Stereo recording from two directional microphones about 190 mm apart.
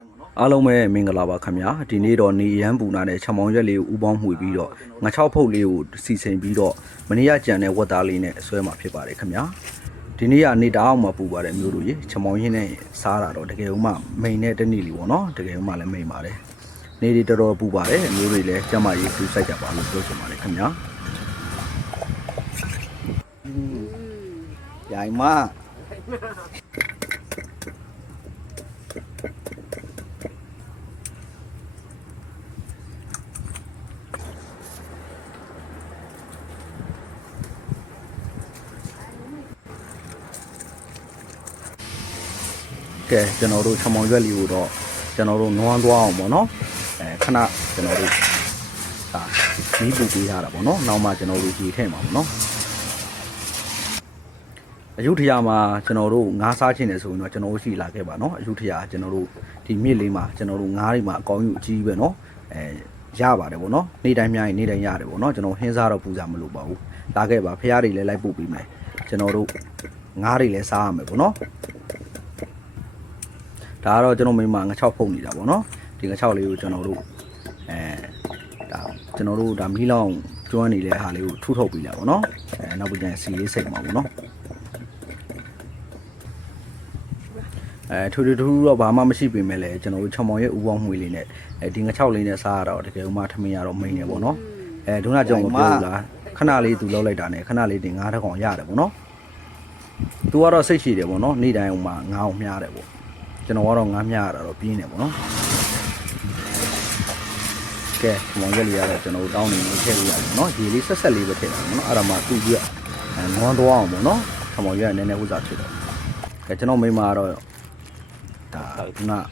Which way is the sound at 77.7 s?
5° right (ahead or behind).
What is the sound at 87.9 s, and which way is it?
A man's voice, 5° right (ahead or behind).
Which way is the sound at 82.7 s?
20° right (ahead or behind).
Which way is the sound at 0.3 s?
Centre (ahead or behind).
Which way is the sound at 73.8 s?
5° right (ahead or behind).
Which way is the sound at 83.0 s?
5° right (ahead or behind).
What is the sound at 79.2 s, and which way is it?
A man's voice, 10° right (ahead or behind).